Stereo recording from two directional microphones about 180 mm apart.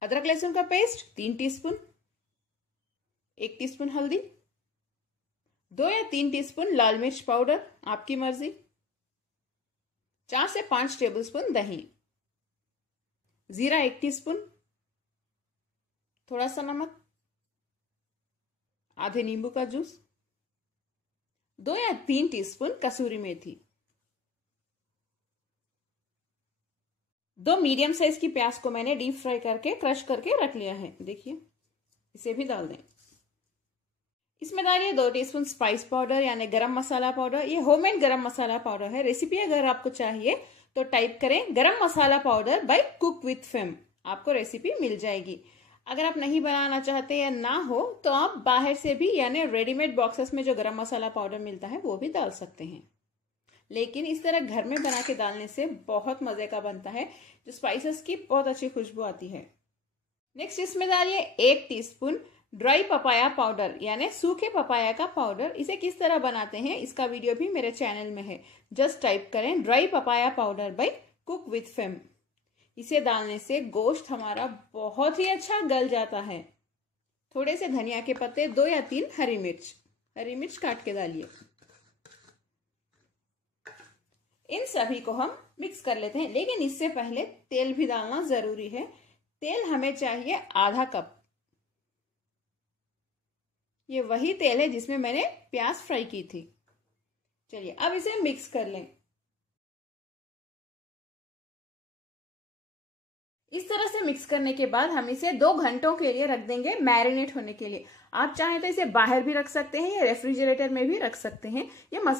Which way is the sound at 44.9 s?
40° left (ahead or behind).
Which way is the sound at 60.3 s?
35° left (ahead or behind).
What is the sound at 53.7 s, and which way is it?
A woman's voice, 40° left (ahead or behind).